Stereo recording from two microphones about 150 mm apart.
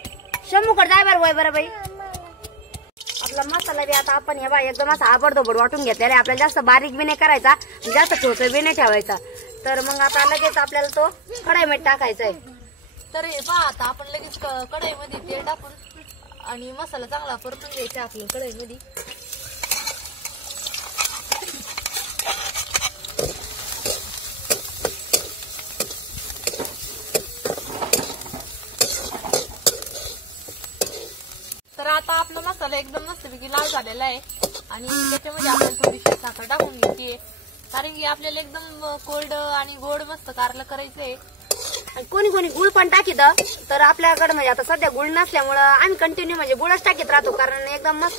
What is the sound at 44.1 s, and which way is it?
Speech, 90° left.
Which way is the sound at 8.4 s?
90° left.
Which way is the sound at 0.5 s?
75° left (ahead or behind).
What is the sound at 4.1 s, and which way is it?
Speech, 75° left (ahead or behind).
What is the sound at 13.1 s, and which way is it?
Speech, 30° left (ahead or behind).